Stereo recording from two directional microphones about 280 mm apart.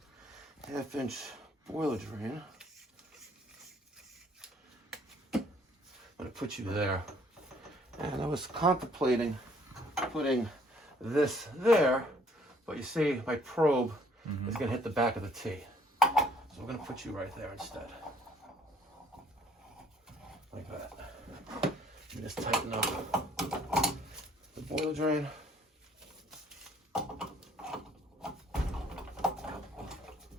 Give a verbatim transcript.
half inch boiler drain. I'm gonna put you there. And I was contemplating putting this there, but you see my probe mm-hmm. is gonna hit the back of the T. So we're gonna put you right there instead. Like that. Let me just tighten up the boiler drain.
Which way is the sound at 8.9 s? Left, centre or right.
Centre.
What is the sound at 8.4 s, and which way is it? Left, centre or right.
Speech, centre.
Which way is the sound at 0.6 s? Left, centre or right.
Centre.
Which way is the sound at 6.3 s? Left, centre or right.
Centre.